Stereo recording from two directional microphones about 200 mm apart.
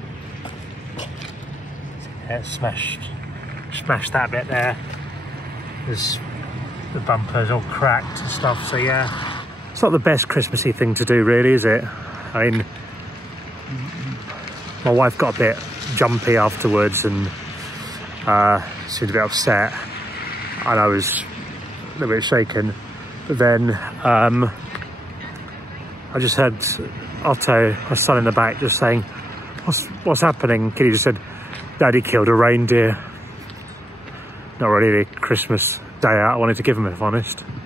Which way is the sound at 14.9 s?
15° right (ahead or behind).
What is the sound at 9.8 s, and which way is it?
Speech, 10° right (ahead or behind).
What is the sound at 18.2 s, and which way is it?
Speech, 10° right (ahead or behind).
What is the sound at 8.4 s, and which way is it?
Speech, 25° left (ahead or behind).